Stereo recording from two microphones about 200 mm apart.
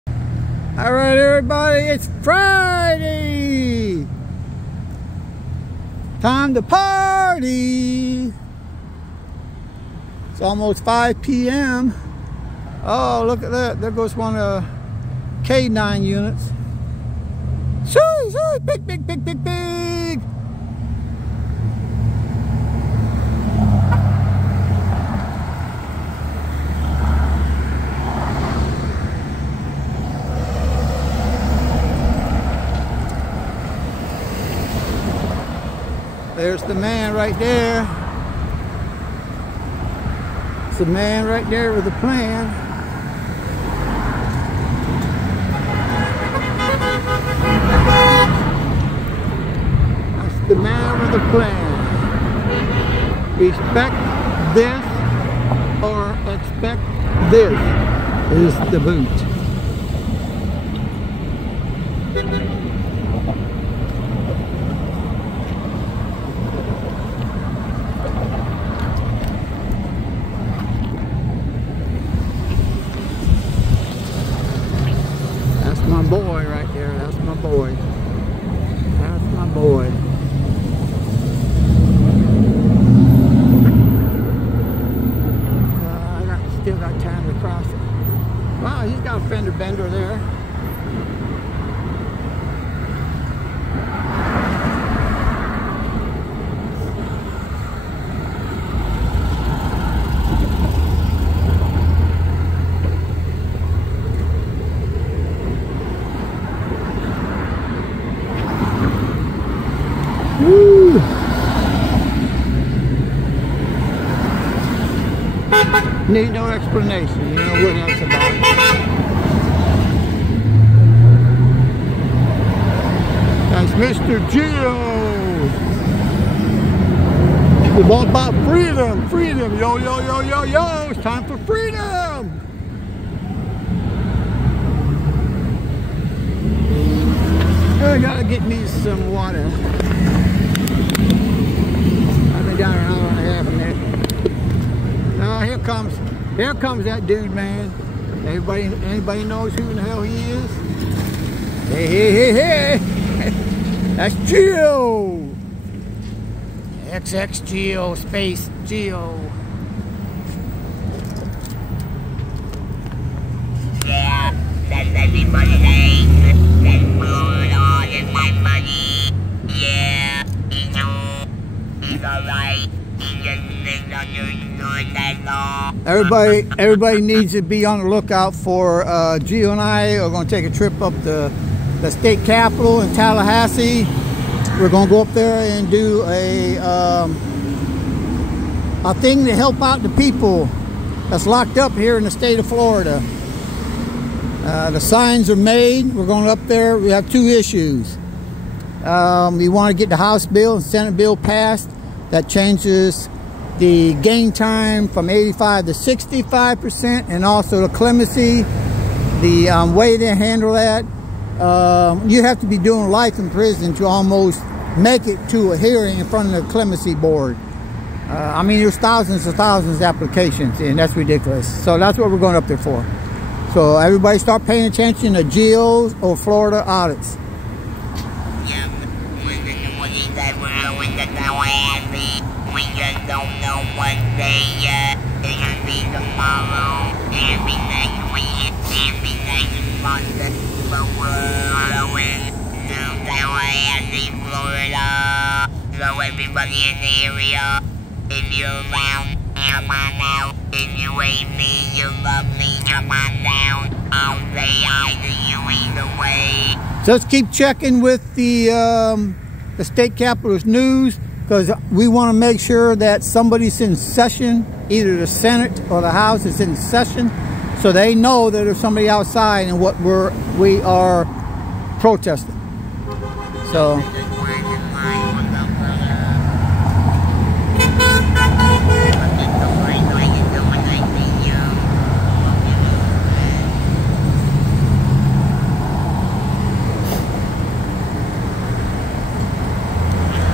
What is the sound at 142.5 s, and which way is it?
Vehicle, 10° left (ahead or behind).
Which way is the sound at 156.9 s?
5° left (ahead or behind).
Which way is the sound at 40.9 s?
10° left (ahead or behind).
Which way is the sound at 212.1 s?
15° left (ahead or behind).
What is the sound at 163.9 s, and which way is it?
Vehicle, 10° left (ahead or behind).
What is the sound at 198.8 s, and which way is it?
Speech, 15° left (ahead or behind).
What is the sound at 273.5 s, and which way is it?
Speech, 10° left (ahead or behind).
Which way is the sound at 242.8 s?
Centre (ahead or behind).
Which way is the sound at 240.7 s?
15° left (ahead or behind).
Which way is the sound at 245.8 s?
Centre (ahead or behind).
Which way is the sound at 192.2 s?
25° left (ahead or behind).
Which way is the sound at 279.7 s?
60° left (ahead or behind).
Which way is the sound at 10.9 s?
Centre (ahead or behind).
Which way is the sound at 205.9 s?
30° left (ahead or behind).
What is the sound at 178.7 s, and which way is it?
Speech, 5° right (ahead or behind).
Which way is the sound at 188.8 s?
20° left (ahead or behind).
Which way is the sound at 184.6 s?
20° left (ahead or behind).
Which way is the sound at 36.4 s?
5° left (ahead or behind).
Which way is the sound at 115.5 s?
30° right (ahead or behind).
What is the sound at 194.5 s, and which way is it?
Speech, 10° left (ahead or behind).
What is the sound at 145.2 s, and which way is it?
Vehicle, 5° left (ahead or behind).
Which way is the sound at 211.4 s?
30° left (ahead or behind).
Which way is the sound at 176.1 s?
15° left (ahead or behind).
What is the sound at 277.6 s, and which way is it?
Vehicle, 25° right (ahead or behind).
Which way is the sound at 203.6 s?
30° left (ahead or behind).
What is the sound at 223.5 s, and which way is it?
Speech, 15° left (ahead or behind).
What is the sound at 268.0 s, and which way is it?
Speech, 5° left (ahead or behind).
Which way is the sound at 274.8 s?
60° left (ahead or behind).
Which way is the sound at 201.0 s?
25° left (ahead or behind).